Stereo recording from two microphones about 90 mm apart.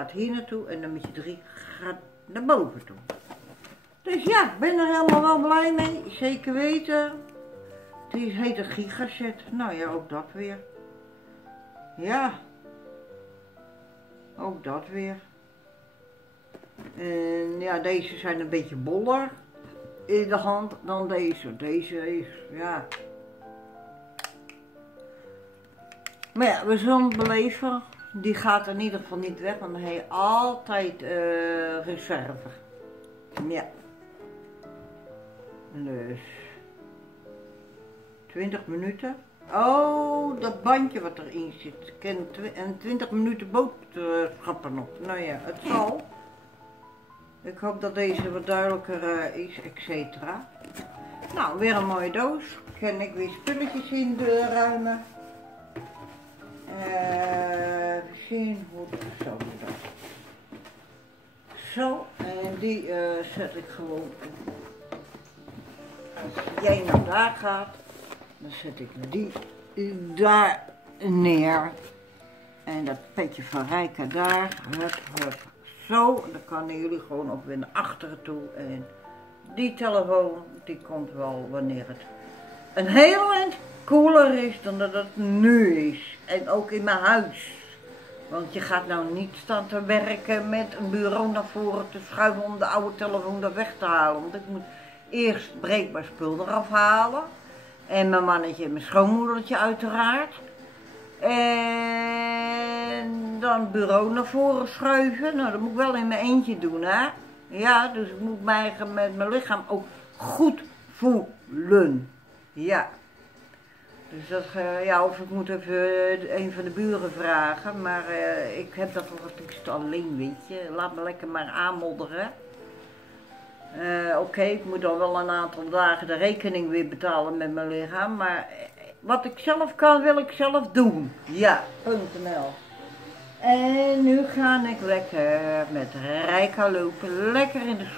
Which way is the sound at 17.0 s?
25° right (ahead or behind).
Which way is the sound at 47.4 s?
20° right (ahead or behind).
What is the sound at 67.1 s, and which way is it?
Speech, 35° right (ahead or behind).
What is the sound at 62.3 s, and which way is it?
Speech, 40° right (ahead or behind).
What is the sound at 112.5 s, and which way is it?
Speech, 5° right (ahead or behind).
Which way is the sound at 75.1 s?
35° right (ahead or behind).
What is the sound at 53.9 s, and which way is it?
Speech, 55° right (ahead or behind).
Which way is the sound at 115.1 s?
15° right (ahead or behind).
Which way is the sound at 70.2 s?
50° right (ahead or behind).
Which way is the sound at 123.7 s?
5° right (ahead or behind).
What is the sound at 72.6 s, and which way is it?
Speech, 35° right (ahead or behind).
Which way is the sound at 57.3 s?
55° right (ahead or behind).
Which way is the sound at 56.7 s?
55° right (ahead or behind).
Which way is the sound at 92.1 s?
10° right (ahead or behind).